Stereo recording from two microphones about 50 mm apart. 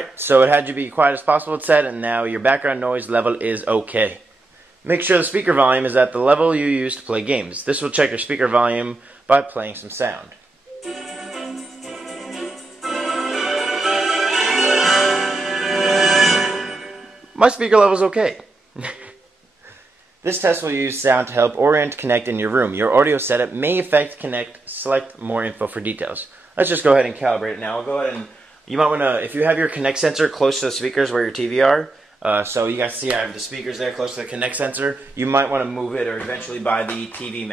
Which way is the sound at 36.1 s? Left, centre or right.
Left.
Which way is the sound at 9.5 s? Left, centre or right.
Right.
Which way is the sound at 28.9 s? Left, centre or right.
Right.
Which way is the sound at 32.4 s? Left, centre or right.
Right.